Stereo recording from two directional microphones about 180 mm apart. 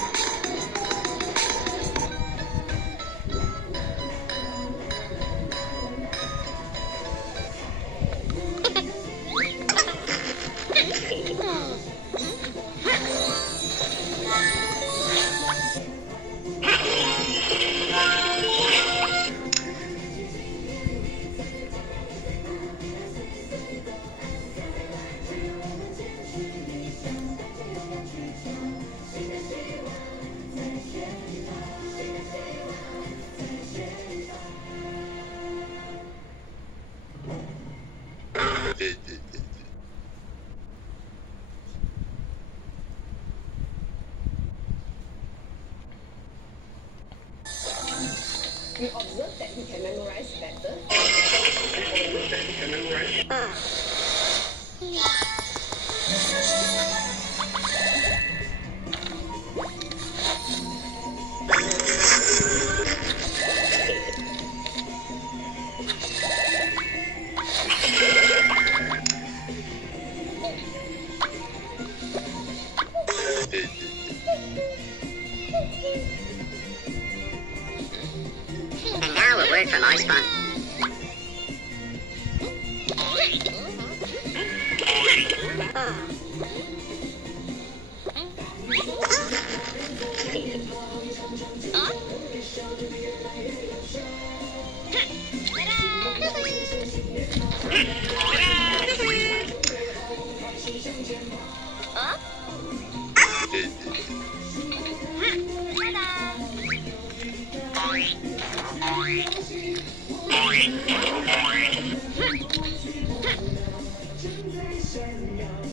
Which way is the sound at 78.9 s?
5° right (ahead or behind).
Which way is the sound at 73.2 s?
5° right (ahead or behind).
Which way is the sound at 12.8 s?
10° right (ahead or behind).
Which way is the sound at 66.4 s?
10° right (ahead or behind).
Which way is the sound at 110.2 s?
5° right (ahead or behind).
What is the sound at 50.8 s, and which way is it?
Telephone bell ringing, 5° right (ahead or behind).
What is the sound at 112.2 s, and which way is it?
Music, 15° right (ahead or behind).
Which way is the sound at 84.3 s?
5° right (ahead or behind).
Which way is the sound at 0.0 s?
10° right (ahead or behind).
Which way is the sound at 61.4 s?
5° right (ahead or behind).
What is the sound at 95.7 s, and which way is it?
Music, 15° right (ahead or behind).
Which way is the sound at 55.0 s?
15° right (ahead or behind).